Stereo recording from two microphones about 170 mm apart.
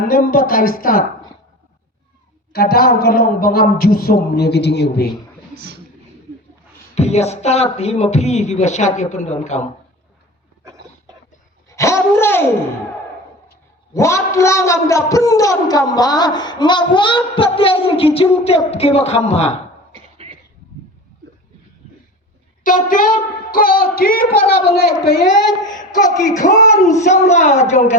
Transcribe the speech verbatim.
nemba ta start kadang kalong bangam jusum ni kijing iwi dia start hi mapi di basyat ya pendon kam Henry wat lang am da pendon kamba ngawat patia yang kijing tep ke bakamba tetep ko ki para bangai pe ko ki khon sama jong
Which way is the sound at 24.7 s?
70° left (ahead or behind).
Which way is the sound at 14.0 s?
15° left (ahead or behind).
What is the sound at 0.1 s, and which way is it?
A man's voice, 55° left (ahead or behind).